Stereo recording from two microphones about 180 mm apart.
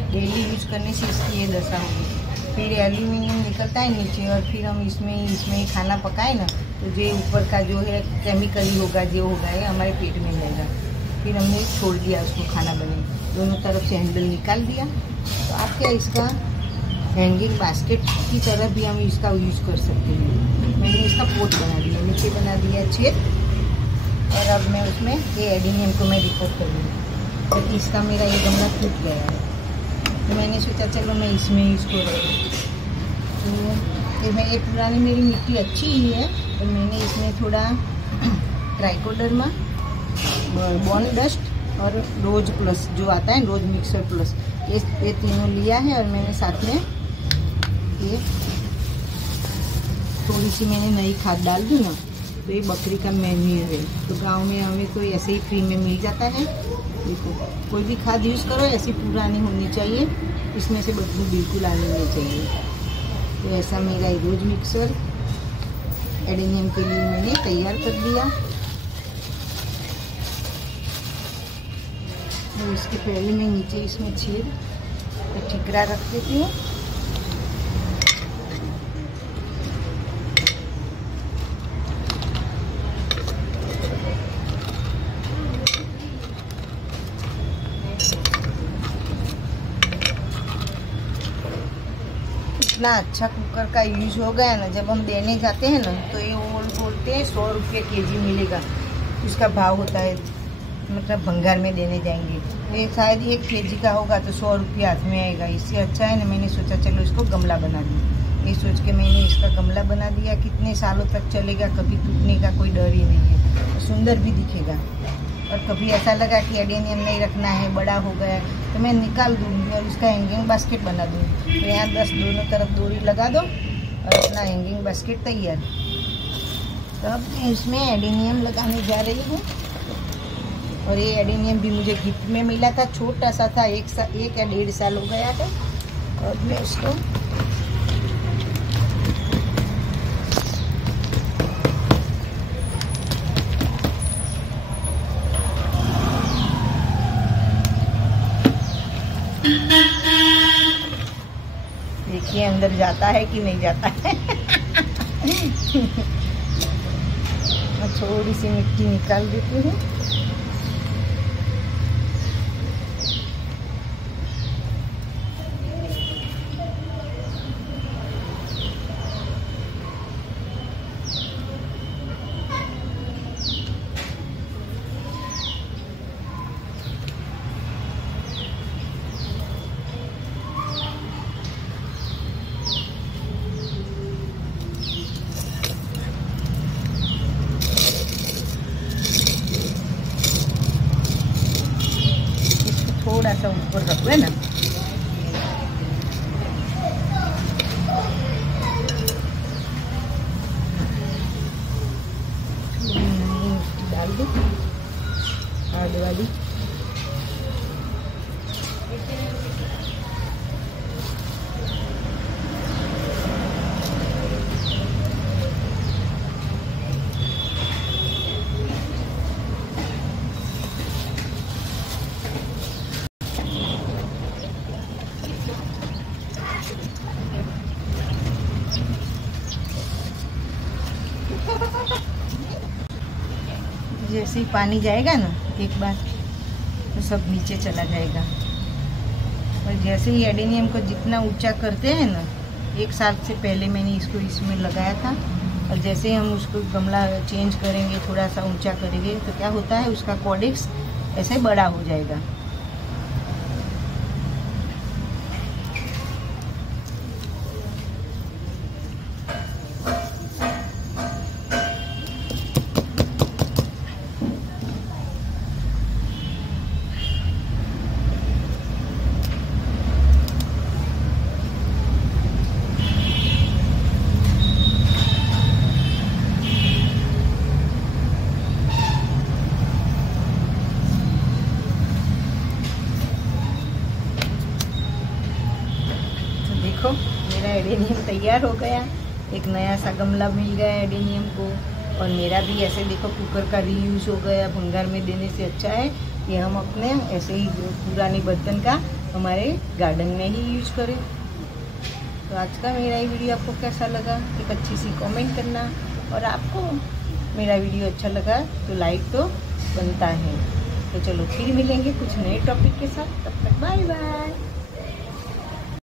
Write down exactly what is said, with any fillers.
Daily use करने से इसकी ये दशा होगी। फिर एल्यूमिनियम निकलता है नीचे और फिर हम इसमें इसमें ही खाना पकाए ना तो जो ऊपर का जो है केमिकली होगा जो होगा ये हमारे पेट में जाएगा। फिर हमने छोड़ दिया उसको खाना बने, दोनों तरफ से हैंडल निकाल दिया। तो आप क्या इसका हैंगिंग बास्केट की तरह भी हम इसका यूज़ कर सकते हैं। मैंने इसका पोट बना दिया, नीचे बना दिया छेद और अब मैं उसमें ये एल्यूमिनियम को मैं रिपोर्ट करूँगी क्योंकि इसका मेरा ये गमला टूट गया है तो मैंने सोचा चलो मैं इसमें इसको रखूँ। तो फिर मैं ये पुरानी मेरी मिट्टी अच्छी ही है तो मैंने इसमें थोड़ा ट्राइकोडर्मा, बॉन डस्ट और रोज प्लस जो आता है रोज मिक्सर प्लस ये ये तीनों लिया है और मैंने साथ में ये थोड़ी सी मैंने नई खाद डाल दी ना तो ये बकरी का मैन्यूर है। तो गांव में हमें तो ऐसे ही फ्री में मिल जाता है। देखो कोई भी खाद यूज़ करो ऐसी पुरानी होनी चाहिए, इसमें से बदबू बिल्कुल आनी नहीं चाहिए। तो ऐसा मेरा रोज मिक्सर एडेनियम के लिए मैंने तैयार कर दिया। और इसके पहले मैं नीचे इसमें छेद ठिकरा रख देती हूँ। इतना अच्छा कुकर का यूज हो गया ना, जब हम देने जाते हैं ना तो ये वो बोलते हैं सौ रुपये के जी मिलेगा, उसका भाव होता है मतलब भंगार में देने जाएंगे तो ये शायद एक के जी का होगा तो सौ रुपये हाथ में आएगा। इससे अच्छा है ना मैंने सोचा चलो इसको गमला बना दूँ। ये सोच के मैंने इसका गमला बना दिया। कितने सालों तक चलेगा, कभी टूटने का कोई डर ही नहीं है, सुंदर भी दिखेगा। और कभी ऐसा लगा कि एडेनियम नहीं रखना है, बड़ा हो गया तो मैं निकाल दूँगी और इसका हैंगिंग बास्केट बना दूँगी। तो यहाँ दस दोनों तरफ डोरी लगा दो और अपना हैंगिंग बास्केट तैयार। तो अब मैं इसमें एडेनियम लगाने जा रही हूँ। और ये एडेनियम भी मुझे गिफ्ट में मिला था, छोटा सा था, एक सा एक या डेढ़ साल हो गया है। और मैं इसको देखिए अंदर जाता है कि नहीं जाता है। मैं थोड़ी सी मिट्टी निकाल देती हूँ। थोड़ा सा ऊपर रखो है ना। डाल दो आगे वाली। जैसे ही पानी जाएगा ना एक बार तो सब नीचे चला जाएगा। और जैसे ही एडेनियम को जितना ऊंचा करते हैं ना, एक साल से पहले मैंने इसको इसमें लगाया था, और जैसे ही हम उसको गमला चेंज करेंगे, थोड़ा सा ऊंचा करेंगे, तो क्या होता है उसका कॉडेक्स ऐसे बड़ा हो जाएगा। मेरा एडेनियम तैयार हो गया, एक नया सा गमला मिल गया एडेनियम को। और मेरा भी ऐसे देखो कुकर का रीयूज हो गया। भंगार में देने से अच्छा है कि हम अपने ऐसे ही पुराने बर्तन का हमारे गार्डन में ही यूज करें। तो आज का मेरा ये वीडियो आपको कैसा लगा एक अच्छी सी कमेंट करना। और आपको मेरा वीडियो अच्छा लगा तो लाइक तो बनता है। तो चलो फिर मिलेंगे कुछ नए टॉपिक के साथ, तब तक बाय बाय।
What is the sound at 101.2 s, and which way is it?
A woman's voice, 20° left (ahead or behind).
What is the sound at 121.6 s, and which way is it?
Speech, 20° left (ahead or behind).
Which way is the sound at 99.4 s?
15° left (ahead or behind).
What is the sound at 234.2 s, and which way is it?
A woman's voice, centre (ahead or behind).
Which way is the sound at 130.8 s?
30° left (ahead or behind).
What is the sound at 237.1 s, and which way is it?
A woman's voice, centre (ahead or behind).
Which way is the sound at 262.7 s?
15° left (ahead or behind).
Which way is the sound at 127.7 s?
5° left (ahead or behind).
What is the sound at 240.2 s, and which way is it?
A woman's voice, centre (ahead or behind).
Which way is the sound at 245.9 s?
Centre (ahead or behind).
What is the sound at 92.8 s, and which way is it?
Speech, 25° left (ahead or behind).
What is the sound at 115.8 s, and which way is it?
Speech, 15° left (ahead or behind).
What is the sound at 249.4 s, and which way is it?
Speech, centre (ahead or behind).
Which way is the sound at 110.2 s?
20° left (ahead or behind).